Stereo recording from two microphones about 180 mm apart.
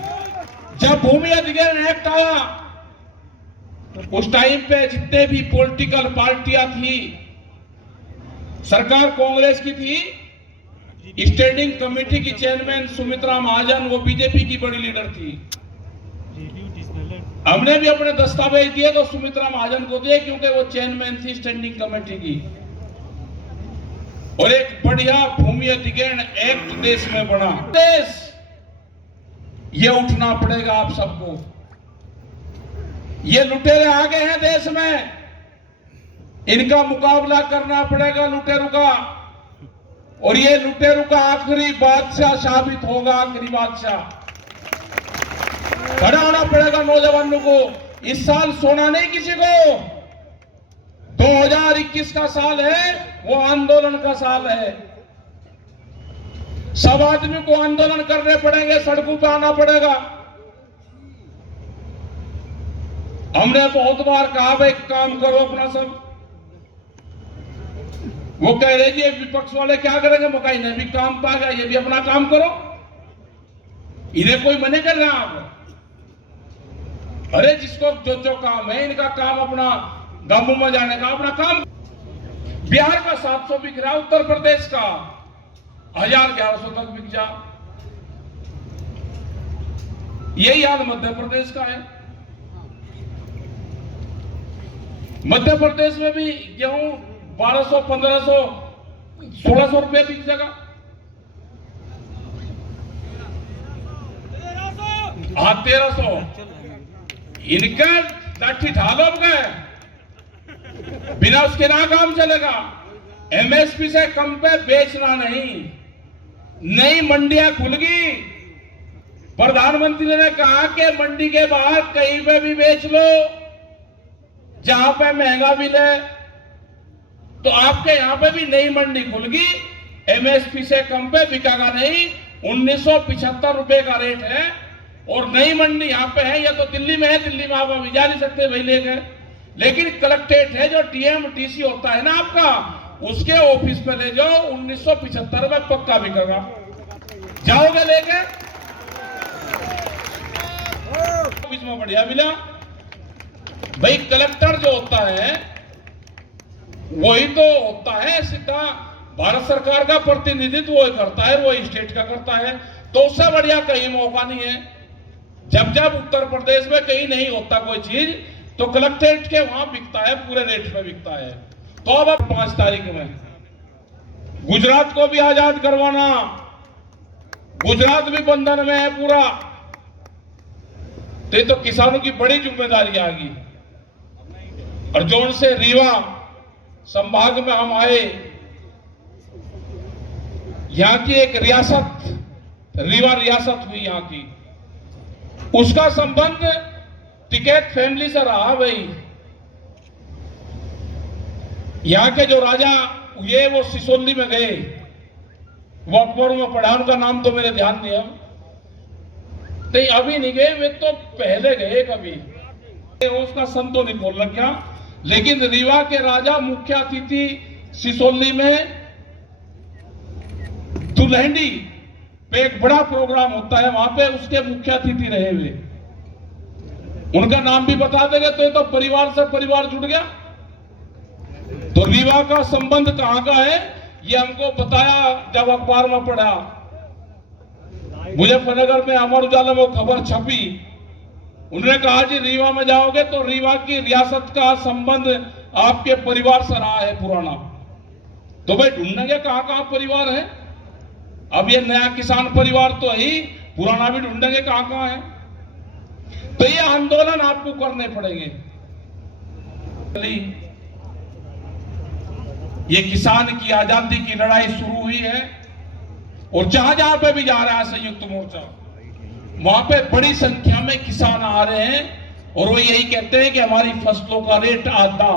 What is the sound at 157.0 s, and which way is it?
A man's voice, 45° left (ahead or behind).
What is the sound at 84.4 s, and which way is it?
A man's voice, 60° left (ahead or behind).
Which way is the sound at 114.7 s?
50° left (ahead or behind).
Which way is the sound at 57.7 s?
90° left.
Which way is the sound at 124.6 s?
50° left (ahead or behind).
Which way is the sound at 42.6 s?
45° left (ahead or behind).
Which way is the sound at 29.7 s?
90° left.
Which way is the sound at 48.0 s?
90° left.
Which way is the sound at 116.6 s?
55° left (ahead or behind).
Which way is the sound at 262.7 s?
40° left (ahead or behind).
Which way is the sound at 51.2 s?
90° left.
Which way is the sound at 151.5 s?
45° left (ahead or behind).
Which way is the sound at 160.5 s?
45° left (ahead or behind).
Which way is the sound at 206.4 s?
45° left (ahead or behind).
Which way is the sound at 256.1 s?
40° left (ahead or behind).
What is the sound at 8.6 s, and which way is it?
A man's voice, 40° left (ahead or behind).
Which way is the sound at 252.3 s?
40° left (ahead or behind).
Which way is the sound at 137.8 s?
50° left (ahead or behind).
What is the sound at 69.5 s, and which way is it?
A man's voice, 75° left (ahead or behind).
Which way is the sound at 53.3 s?
45° left (ahead or behind).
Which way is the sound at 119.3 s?
55° left (ahead or behind).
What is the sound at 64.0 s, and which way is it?
Speech, 75° left (ahead or behind).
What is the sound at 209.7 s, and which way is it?
A man's voice, 45° left (ahead or behind).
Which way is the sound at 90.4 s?
45° left (ahead or behind).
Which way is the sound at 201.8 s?
45° left (ahead or behind).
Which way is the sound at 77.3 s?
70° left (ahead or behind).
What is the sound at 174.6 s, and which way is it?
A man's voice, 45° left (ahead or behind).